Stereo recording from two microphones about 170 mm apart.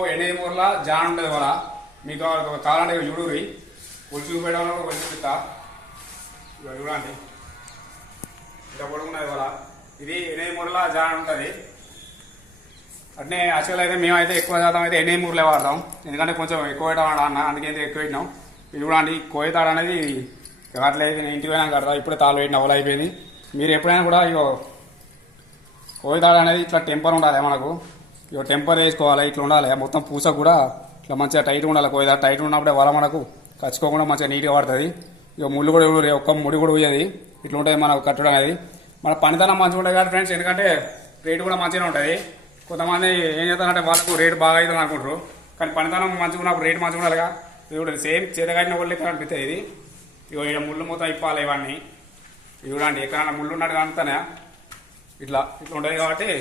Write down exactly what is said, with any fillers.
ఎన్నెమూర్ల John ఉంటుంది వాళ్ళ మీకు కావాలంటే చూడుర్రి పులుసు పెట్టడం కొంచెం చూపిస్తా ఇక చూడండి ఇంకా పొడుగున్నది వాళ్ళ ఇది ఎన్నెమూర్ల జాన్ ఉంటుంది అట్నే యాక్చువల్ అయితే మేమైతే ఎక్కువ శాతం అయితే ఎన్నెమూర్లే వాడతాం ఎందుకంటే కొంచెం ఎక్కువ పెట్టామన్నా అన్న అందుకే ఎక్కువ పెట్టినాం ఇది చూడండి కోయతాడు అనేది అట్లయితే నేను ఇంటికి పోయినా కడతా ఇప్పుడే తాళ్ళు పెట్టిన అవలు అయిపోయింది మీరు ఎప్పుడైనా కూడా ఇగో కోయతాడు అనేది ఇట్లా టెంపర్ ఉండాలి మనకు ఇక టెంపర్ వేసుకోవాలి ఇట్లా ఉండాలి మొత్తం పూస కూడా ఇట్లా మంచిగా టైట్ ఉండాలి కోయదా టైట్ ఉన్నప్పుడే వల మనకు కచ్చుకోకుండా మంచిగా నీట్గా పడుతుంది ఇక ముళ్ళు కూడా ఒక్క ముడి కూడా పోయేది ఇట్లా ఉంటుంది మన కట్టడం అనేది మన పనితనం మంచిగా ఉంటుంది కదా ఫ్రెండ్స్ ఎందుకంటే రేటు కూడా మంచిగానే ఉంటుంది కొంతమంది ఏం చేస్తారంటే వాళ్ళకు రేటు బాగా అవుతుంది అనుకుంటారు కానీ పనితనం మంచిగా ఉన్నప్పుడు రేటు మంచిగా ఉండాలిగా చూడండి సేమ్ చేతగాడిన వాళ్ళు ఎక్కడ అనిపిస్తుంది ఇది ఇక ఇక్కడ ముళ్ళు మొత్తం ఇప్పాలి ఇవన్నీ చూడండి ఎక్కడైనా ముళ్ళు ఉన్నట్టు కనుతానే ఇట్లా ఇట్లా ఉంటుంది కాబట్టి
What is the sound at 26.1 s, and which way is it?
A man's voice, 25° left (ahead or behind).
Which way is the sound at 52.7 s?
5° left (ahead or behind).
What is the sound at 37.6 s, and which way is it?
A man's voice, 30° left (ahead or behind).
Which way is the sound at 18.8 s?
Centre (ahead or behind).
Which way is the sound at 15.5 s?
15° right (ahead or behind).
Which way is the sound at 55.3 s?
Centre (ahead or behind).